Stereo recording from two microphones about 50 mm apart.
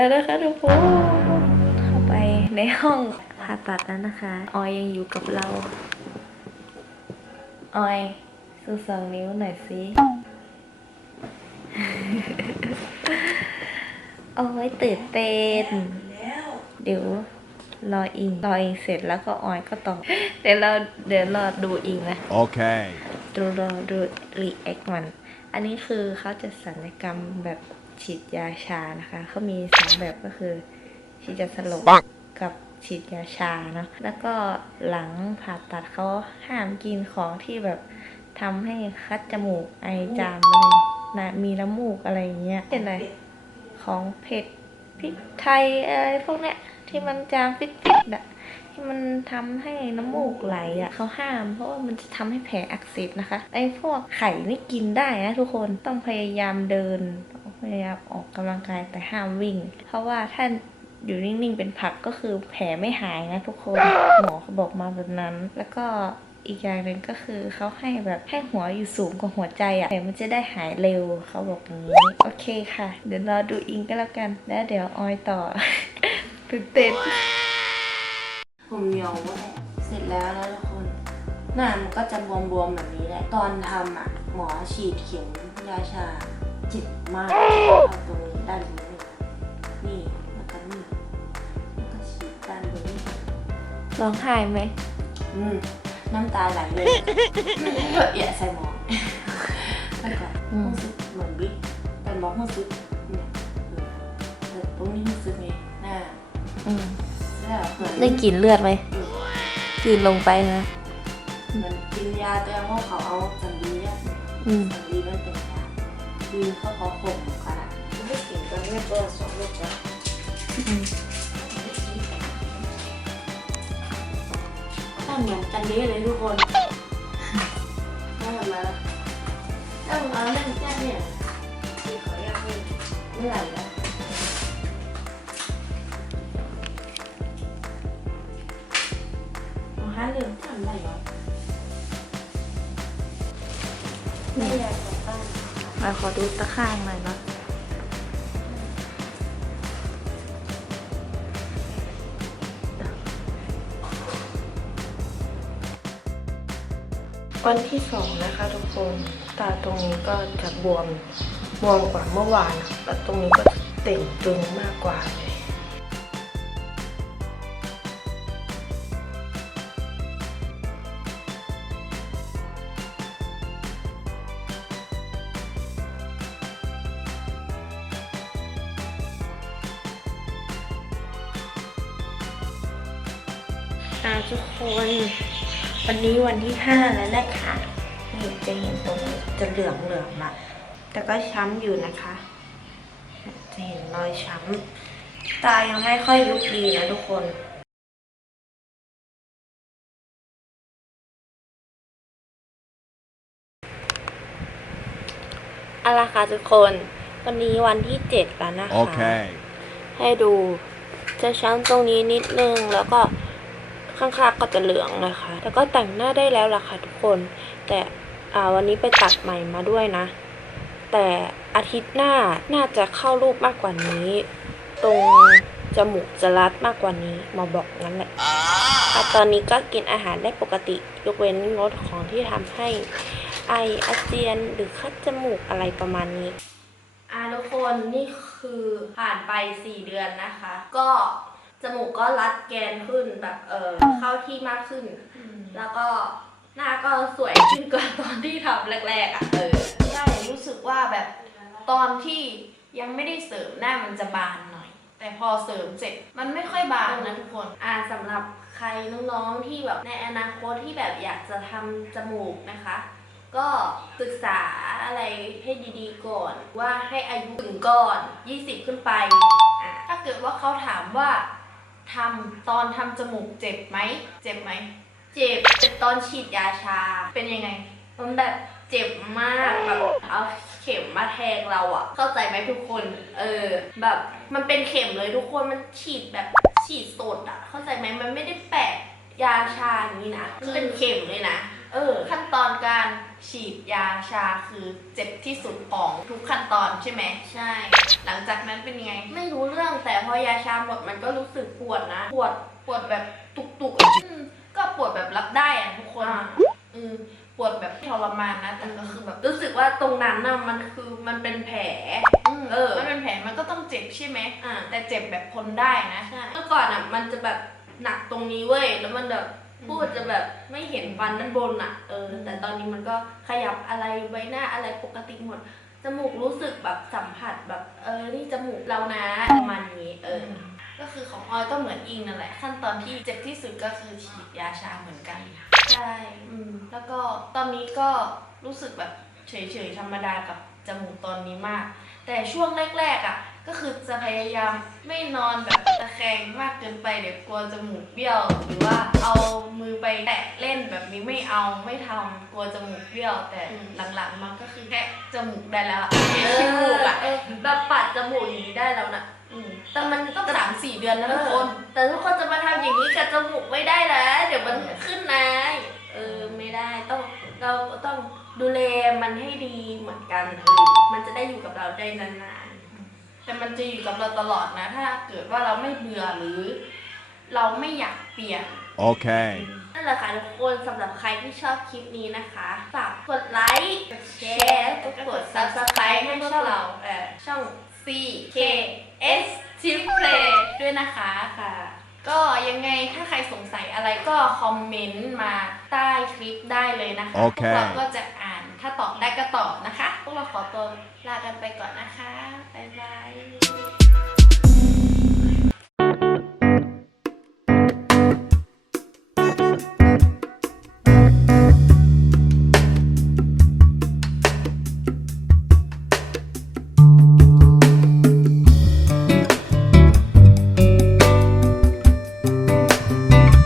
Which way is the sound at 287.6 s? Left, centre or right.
Centre.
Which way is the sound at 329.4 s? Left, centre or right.
Centre.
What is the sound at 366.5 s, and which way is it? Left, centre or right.
Music, centre.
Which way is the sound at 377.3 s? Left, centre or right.
Centre.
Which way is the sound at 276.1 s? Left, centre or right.
Centre.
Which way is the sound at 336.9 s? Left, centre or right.
Centre.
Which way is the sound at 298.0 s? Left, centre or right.
Centre.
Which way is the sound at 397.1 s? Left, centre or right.
Centre.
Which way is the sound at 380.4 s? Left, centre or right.
Centre.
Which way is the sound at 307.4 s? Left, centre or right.
Centre.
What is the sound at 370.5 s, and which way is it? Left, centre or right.
Speech, centre.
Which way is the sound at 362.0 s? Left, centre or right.
Centre.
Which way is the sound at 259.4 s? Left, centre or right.
Centre.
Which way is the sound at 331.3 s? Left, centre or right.
Centre.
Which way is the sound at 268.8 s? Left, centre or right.
Centre.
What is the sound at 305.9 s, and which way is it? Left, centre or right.
Plop, centre.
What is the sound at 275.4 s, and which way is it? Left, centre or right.
A woman's voice, centre.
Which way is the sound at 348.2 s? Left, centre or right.
Centre.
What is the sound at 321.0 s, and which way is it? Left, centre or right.
A woman's voice, centre.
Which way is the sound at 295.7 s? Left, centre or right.
Centre.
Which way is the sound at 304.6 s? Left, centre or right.
Centre.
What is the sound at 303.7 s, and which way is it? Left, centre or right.
Speech, centre.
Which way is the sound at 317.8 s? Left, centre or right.
Centre.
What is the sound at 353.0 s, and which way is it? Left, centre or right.
A woman's voice, centre.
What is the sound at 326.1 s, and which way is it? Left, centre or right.
A woman's voice, centre.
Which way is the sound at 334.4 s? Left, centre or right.
Centre.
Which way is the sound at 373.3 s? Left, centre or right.
Centre.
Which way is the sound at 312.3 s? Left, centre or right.
Centre.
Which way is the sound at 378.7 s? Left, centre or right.
Centre.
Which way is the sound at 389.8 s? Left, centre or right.
Centre.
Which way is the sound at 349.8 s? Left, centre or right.
Centre.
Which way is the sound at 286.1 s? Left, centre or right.
Centre.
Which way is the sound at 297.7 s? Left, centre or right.
Centre.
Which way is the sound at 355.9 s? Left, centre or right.
Centre.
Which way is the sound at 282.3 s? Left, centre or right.
Centre.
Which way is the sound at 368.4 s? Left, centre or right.
Centre.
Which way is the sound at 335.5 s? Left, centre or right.
Centre.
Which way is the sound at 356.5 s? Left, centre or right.
Centre.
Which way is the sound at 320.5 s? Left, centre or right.
Centre.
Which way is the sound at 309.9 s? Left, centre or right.
Centre.